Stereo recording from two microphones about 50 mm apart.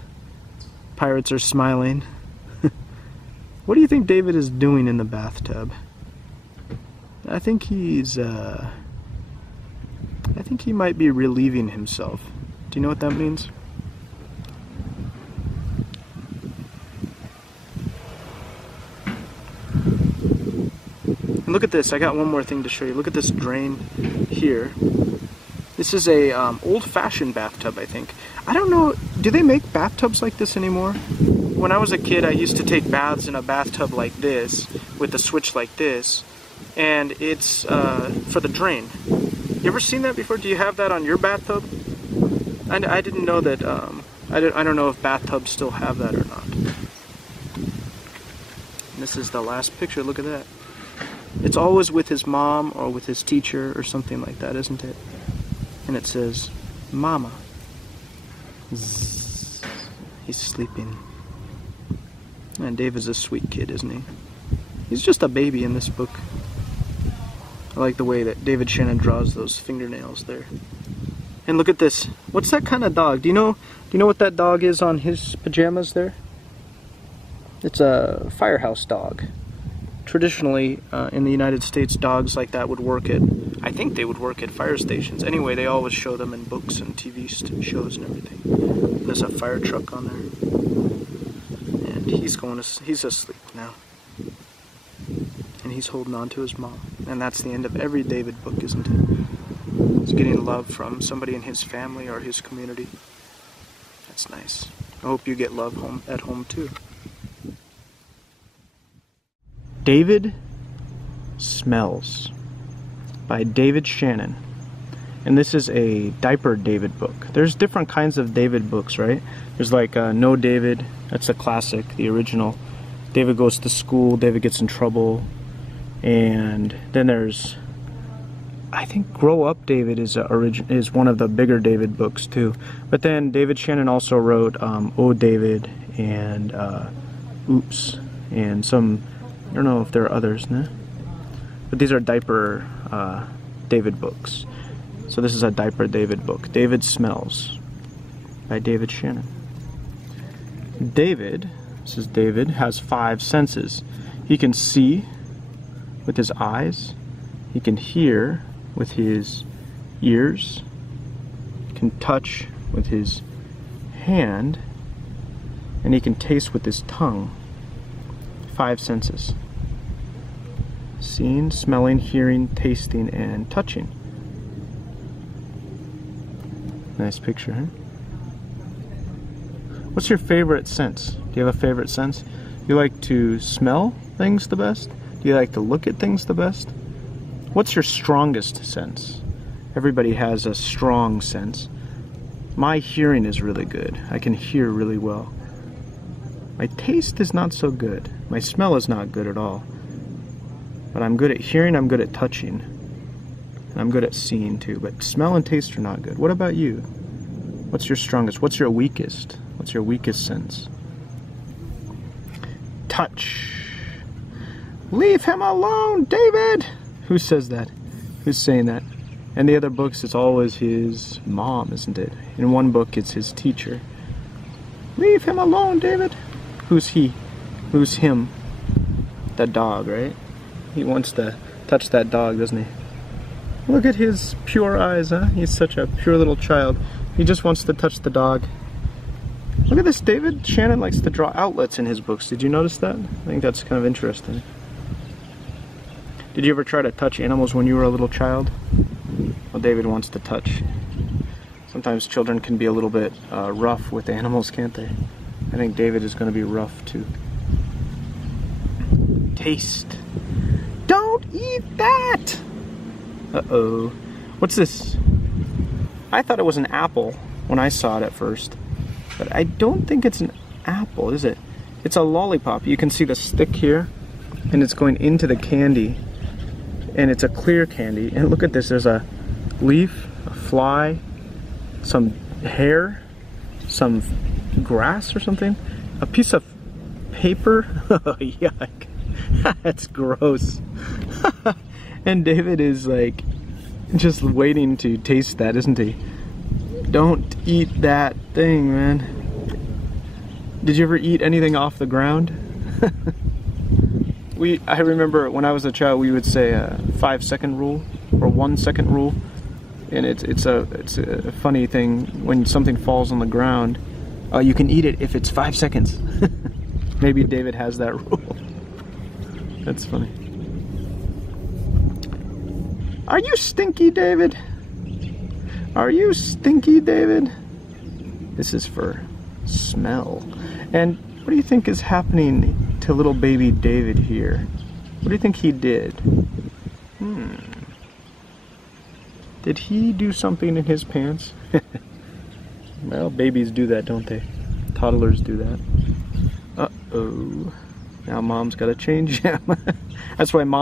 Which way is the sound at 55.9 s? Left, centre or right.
Left.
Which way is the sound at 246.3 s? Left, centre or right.
Left.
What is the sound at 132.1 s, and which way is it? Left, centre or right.
Speech, left.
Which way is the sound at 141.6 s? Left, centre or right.
Left.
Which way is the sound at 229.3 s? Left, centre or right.
Centre.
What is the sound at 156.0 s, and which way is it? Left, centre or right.
Speech, left.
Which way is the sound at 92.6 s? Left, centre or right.
Left.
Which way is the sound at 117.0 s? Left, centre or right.
Left.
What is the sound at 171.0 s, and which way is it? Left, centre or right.
Speech, left.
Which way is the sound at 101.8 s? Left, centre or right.
Centre.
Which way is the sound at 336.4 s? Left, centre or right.
Centre.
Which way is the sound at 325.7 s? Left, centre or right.
Left.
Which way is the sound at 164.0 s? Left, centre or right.
Left.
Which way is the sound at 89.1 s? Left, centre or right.
Left.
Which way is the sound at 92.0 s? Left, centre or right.
Left.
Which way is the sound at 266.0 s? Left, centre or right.
Left.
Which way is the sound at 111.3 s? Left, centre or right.
Left.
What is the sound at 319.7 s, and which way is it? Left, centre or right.
Speech, left.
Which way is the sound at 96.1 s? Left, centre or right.
Centre.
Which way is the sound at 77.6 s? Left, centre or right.
Left.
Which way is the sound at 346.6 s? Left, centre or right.
Left.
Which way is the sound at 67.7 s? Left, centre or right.
Left.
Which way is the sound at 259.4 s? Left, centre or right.
Left.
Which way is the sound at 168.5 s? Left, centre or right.
Left.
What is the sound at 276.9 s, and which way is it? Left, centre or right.
Speech, centre.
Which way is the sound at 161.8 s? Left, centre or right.
Left.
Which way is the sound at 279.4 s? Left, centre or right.
Centre.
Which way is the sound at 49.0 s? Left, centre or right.
Left.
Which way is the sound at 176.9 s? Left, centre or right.
Left.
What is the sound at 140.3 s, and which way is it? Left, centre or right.
Speech, left.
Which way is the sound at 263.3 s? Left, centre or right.
Centre.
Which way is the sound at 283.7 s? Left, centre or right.
Centre.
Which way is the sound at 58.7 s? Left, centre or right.
Left.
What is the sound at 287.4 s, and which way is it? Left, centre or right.
Speech, centre.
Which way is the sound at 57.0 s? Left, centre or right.
Centre.